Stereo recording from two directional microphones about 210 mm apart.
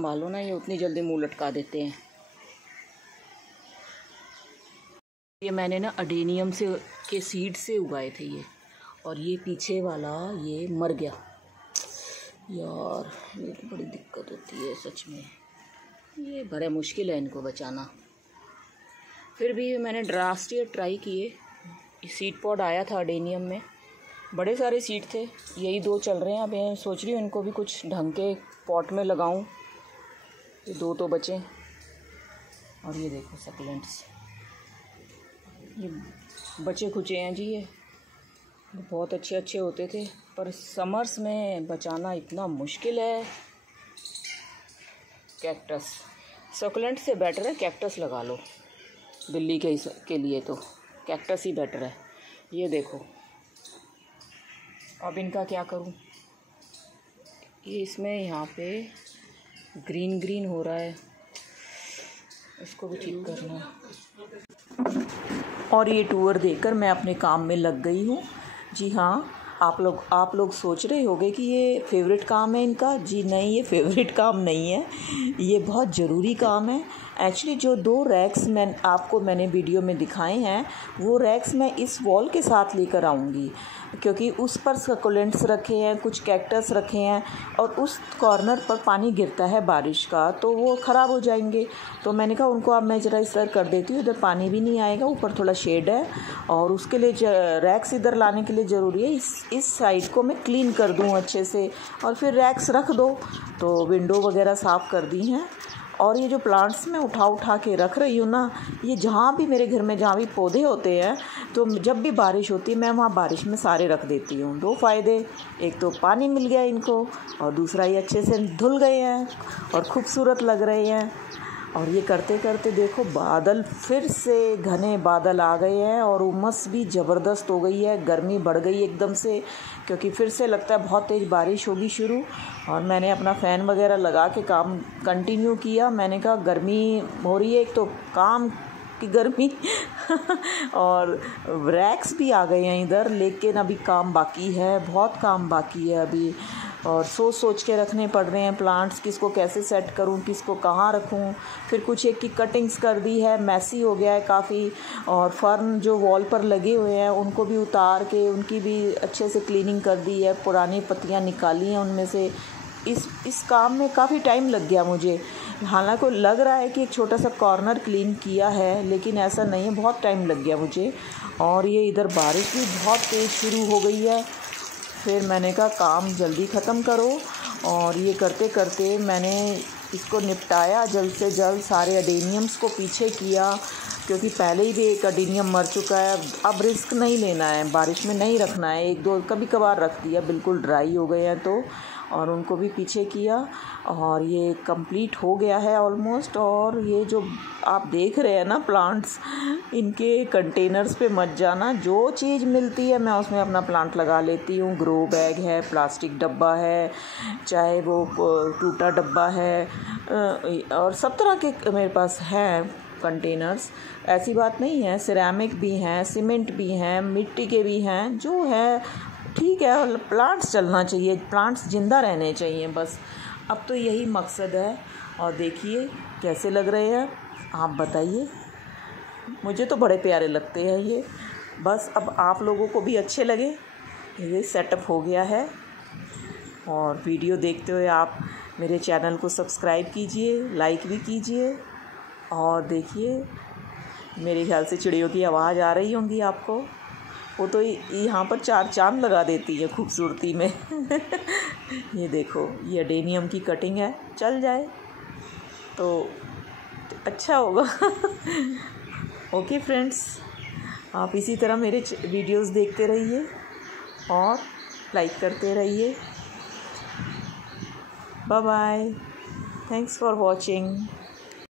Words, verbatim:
संभालो ना, ये उतनी जल्दी मुंह लटका देते हैं। ये मैंने ना अडेनियम से के सीड से उगाए थे ये, और ये पीछे वाला ये मर गया यार। ये तो बड़ी दिक्कत होती है सच में, ये बड़ा मुश्किल है इनको बचाना। फिर भी मैंने लास्ट ईयर ट्राई किए, सीड पॉड आया था अडेनियम में, बड़े सारे सीड थे, यही दो चल रहे हैं। अब मैं सोच रही हूँ इनको भी कुछ ढंग के पॉट में लगाऊं, ये दो तो बचे। और ये देखो सक्लेंट्स, ये बचे खुचे हैं जी, ये बहुत अच्छे अच्छे होते थे, पर समर्स में बचाना इतना मुश्किल है। कैक्टस, सक्लेंट से बेटर है कैक्टस लगा लो, बिल्ली के के लिए तो कैक्टस ही बेटर है। ये देखो अब इनका क्या करूं, ये इसमें यहाँ पे ग्रीन ग्रीन हो रहा है, इसको भी ठीक करना है। और ये टूर देकर मैं अपने काम में लग गई हूँ। जी हाँ, आप लोग आप लोग सोच रहे होंगे कि ये फेवरेट काम है इनका। जी नहीं, ये फेवरेट काम नहीं है, ये बहुत ज़रूरी काम है। एक्चुअली जो दो रैक्स मैं आपको मैंने वीडियो में दिखाए हैं, वो रैक्स मैं इस वॉल के साथ लेकर आऊँगी, क्योंकि उस पर सक्लेंट्स रखे हैं, कुछ कैक्टस रखे हैं, और उस कॉर्नर पर पानी गिरता है बारिश का, तो वो ख़राब हो जाएंगे। तो मैंने कहा उनको अब मैं ज़रा इस तरह कर देती हूँ, इधर पानी भी नहीं आएगा, ऊपर थोड़ा शेड है, और उसके लिए रैक्स इधर लाने के लिए ज़रूरी है इस इस साइड को मैं क्लीन कर दूँ अच्छे से, और फिर रैक्स रख दो। तो विंडो वगैरह साफ़ कर दी हैं। और ये जो प्लांट्स मैं उठा उठा के रख रही हूँ ना, ये जहाँ भी मेरे घर में जहाँ भी पौधे होते हैं, तो जब भी बारिश होती है मैं वहाँ बारिश में सारे रख देती हूँ। दो फ़ायदे, एक तो पानी मिल गया इनको, और दूसरा ये अच्छे से धुल गए हैं और खूबसूरत लग रहे हैं। और ये करते करते देखो बादल, फिर से घने बादल आ गए हैं, और उमस भी ज़बरदस्त हो गई है, गर्मी बढ़ गई एकदम से, क्योंकि फिर से लगता है बहुत तेज़ बारिश होगी शुरू। और मैंने अपना फ़ैन वगैरह लगा के काम कंटिन्यू किया। मैंने कहा गर्मी हो रही है, एक तो काम की गर्मी और रैक्स भी आ गए हैं इधर, लेकिन अभी काम बाकी है, बहुत काम बाकी है अभी, और सोच सोच के रखने पड़ रहे हैं प्लांट्स, किसको कैसे सेट करूं, किसको कहाँ रखूं। फिर कुछ एक की कटिंग्स कर दी है, मैसी हो गया है काफ़ी, और फर्न जो वॉल पर लगे हुए हैं उनको भी उतार के उनकी भी अच्छे से क्लीनिंग कर दी है, पुरानी पत्तियां निकाली हैं उनमें से। इस इस काम में काफ़ी टाइम लग गया मुझे। हालांकि लग रहा है कि एक छोटा सा कॉर्नर क्लीन किया है, लेकिन ऐसा नहीं है, बहुत टाइम लग गया मुझे। और ये इधर बारिश भी बहुत तेज़ शुरू हो गई है। फिर मैंने कहा काम जल्दी ख़त्म करो, और ये करते करते मैंने इसको निपटाया जल्द से जल्द, सारे अडेनियम्स को पीछे किया, क्योंकि पहले ही भी एक अडेनियम मर चुका है। अब रिस्क नहीं लेना है, बारिश में नहीं रखना है, एक दो कभी कभार रख दिया, बिल्कुल ड्राई हो गए हैं तो, और उनको भी पीछे किया। और ये कंप्लीट हो गया है ऑलमोस्ट। और ये जो आप देख रहे हैं ना प्लांट्स, इनके कंटेनर्स पे मत जाना, जो चीज़ मिलती है मैं उसमें अपना प्लांट लगा लेती हूँ। ग्रो बैग है, प्लास्टिक डब्बा है, चाहे वो टूटा डब्बा है, और सब तरह के मेरे पास हैं कंटेनर्स। ऐसी बात नहीं है, सिरेमिक भी हैं, सीमेंट भी हैं, मिट्टी के भी हैं, जो है ठीक है। प्लांट्स चलना चाहिए, प्लांट्स ज़िंदा रहने चाहिए बस, अब तो यही मकसद है। और देखिए कैसे लग रहे हैं, आप बताइए। मुझे तो बड़े प्यारे लगते हैं ये। बस अब आप लोगों को भी अच्छे लगे, ये सेटअप हो गया है। और वीडियो देखते हुए आप मेरे चैनल को सब्सक्राइब कीजिए, लाइक भी कीजिए। और देखिए मेरे ख्याल से चिड़ियों की आवाज़ आ रही होंगी आपको, वो तो यहाँ पर चार चांद लगा देती है खूबसूरती में। ये देखो, ये अडेनियम की कटिंग है, चल जाए तो अच्छा होगा। ओके फ्रेंड्स, आप इसी तरह मेरे वीडियोस देखते रहिए और लाइक करते रहिए। Bye bye, thanks for watching.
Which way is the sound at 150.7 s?
30° left (ahead or behind).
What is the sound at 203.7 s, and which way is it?
Speech, 25° left (ahead or behind).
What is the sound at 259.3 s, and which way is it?
Speech, 30° left (ahead or behind).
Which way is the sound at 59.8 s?
Centre (ahead or behind).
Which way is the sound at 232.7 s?
25° left (ahead or behind).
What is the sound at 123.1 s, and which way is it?
A man's voice, 30° left (ahead or behind).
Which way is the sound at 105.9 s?
30° left (ahead or behind).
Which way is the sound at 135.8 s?
30° left (ahead or behind).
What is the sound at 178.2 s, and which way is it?
Speech, 15° left (ahead or behind).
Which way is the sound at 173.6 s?
15° left (ahead or behind).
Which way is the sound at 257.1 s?
30° left (ahead or behind).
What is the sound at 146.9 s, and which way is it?
A woman's voice, 25° left (ahead or behind).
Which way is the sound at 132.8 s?
30° left (ahead or behind).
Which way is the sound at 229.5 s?
30° left (ahead or behind).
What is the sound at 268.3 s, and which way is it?
Speech, 30° left (ahead or behind).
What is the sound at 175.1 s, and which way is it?
Speech, 15° left (ahead or behind).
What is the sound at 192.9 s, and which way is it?
Speech, 30° left (ahead or behind).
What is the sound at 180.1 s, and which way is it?
Speech, 15° left (ahead or behind).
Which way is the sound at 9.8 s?
15° left (ahead or behind).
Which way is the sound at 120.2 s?
15° left (ahead or behind).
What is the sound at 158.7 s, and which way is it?
A woman's voice, 25° left (ahead or behind).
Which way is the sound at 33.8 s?
15° right (ahead or behind).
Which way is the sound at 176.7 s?
15° left (ahead or behind).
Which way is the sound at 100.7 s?
15° left (ahead or behind).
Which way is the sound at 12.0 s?
30° left (ahead or behind).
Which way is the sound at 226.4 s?
30° left (ahead or behind).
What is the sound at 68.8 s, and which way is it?
Speech, 25° left (ahead or behind).